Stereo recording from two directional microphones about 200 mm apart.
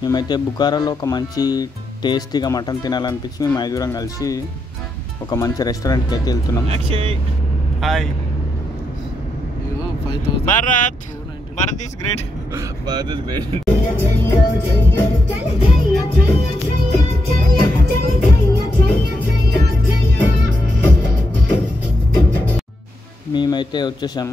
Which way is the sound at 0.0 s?
20° left (ahead or behind).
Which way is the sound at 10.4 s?
40° left (ahead or behind).